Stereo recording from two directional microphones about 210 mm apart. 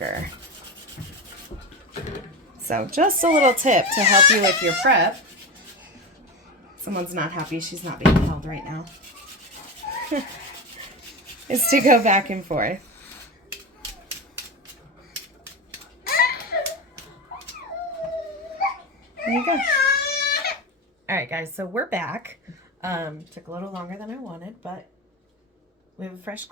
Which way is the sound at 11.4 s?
40° right (ahead or behind).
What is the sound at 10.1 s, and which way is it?
Rub, 45° right (ahead or behind).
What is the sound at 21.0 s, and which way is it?
Speech, 10° right (ahead or behind).